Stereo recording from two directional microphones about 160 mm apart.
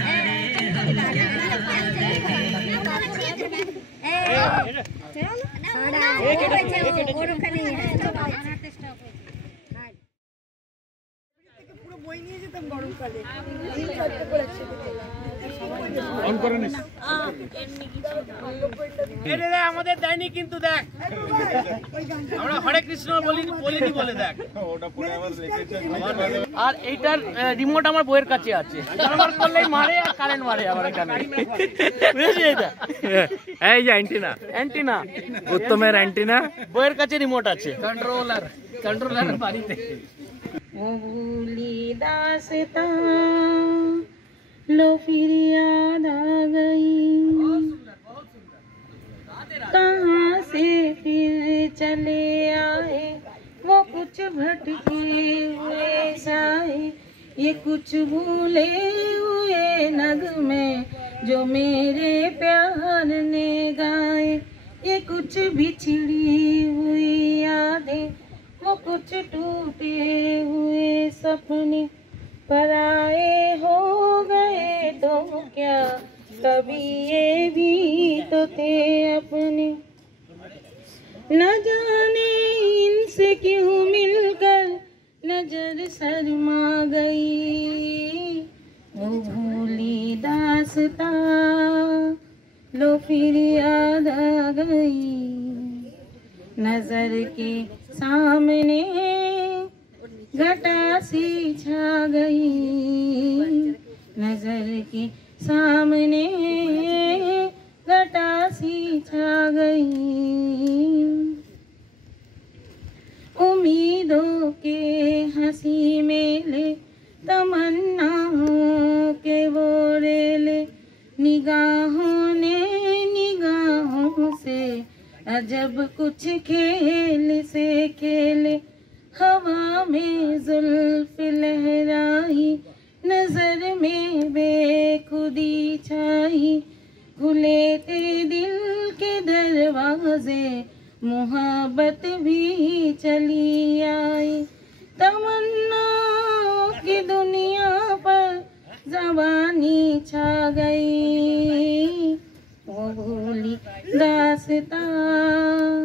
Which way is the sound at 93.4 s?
5° left (ahead or behind).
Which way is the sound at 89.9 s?
5° left (ahead or behind).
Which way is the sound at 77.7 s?
35° right (ahead or behind).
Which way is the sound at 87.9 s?
25° right (ahead or behind).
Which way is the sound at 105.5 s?
Centre (ahead or behind).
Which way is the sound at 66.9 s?
20° right (ahead or behind).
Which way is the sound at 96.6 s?
10° left (ahead or behind).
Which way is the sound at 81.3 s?
60° right (ahead or behind).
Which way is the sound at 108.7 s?
Centre (ahead or behind).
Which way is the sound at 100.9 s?
Centre (ahead or behind).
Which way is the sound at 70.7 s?
35° right (ahead or behind).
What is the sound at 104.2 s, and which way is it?
Female singing, centre (ahead or behind).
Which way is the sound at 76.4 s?
40° right (ahead or behind).